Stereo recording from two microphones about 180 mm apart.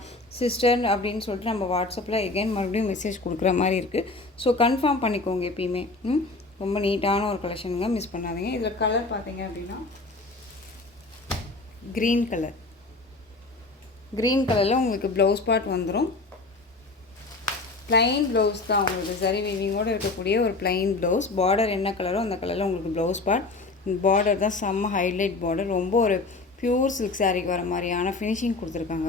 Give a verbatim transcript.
Sister அப்படின்னு சொல்லிட்டு நம்ம வாட்ஸ்அப்பில் எகைன் மறுபடியும் மெசேஜ் கொடுக்குற மாதிரி இருக்குது. ஸோ கன்ஃபார்ம் பண்ணிக்கோங்க எப்பயுமே. ம் ரொம்ப நீட்டான ஒரு கலெக்ஷனுங்க, மிஸ் பண்ணாதீங்க. இதில் கலர் பார்த்தீங்க அப்படின்னா க்ரீன் கலர், க்ரீன் கலரில் உங்களுக்கு ப்ளவுஸ் பார்ட் வந்துடும். ப்ளைன் ப்ளவுஸ் தான் உங்களுக்கு, சரி வீவிங்கோடு இருக்கக்கூடிய ஒரு ப்ளைன் ப்ளவுஸ். பார்டர் என்ன கலரோ அந்த கலரில் உங்களுக்கு ப்ளவுஸ் பார்ட். பார்டர் தான் செம்ம ஹைலைட் பார்டர். ரொம்ப ஒரு பியூர் சில்க் சாரிக்கு வர மாதிரியான ஃபினிஷிங் கொடுத்துருக்காங்க.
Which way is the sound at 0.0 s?
35° left (ahead or behind).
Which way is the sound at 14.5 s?
35° left (ahead or behind).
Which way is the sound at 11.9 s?
45° left (ahead or behind).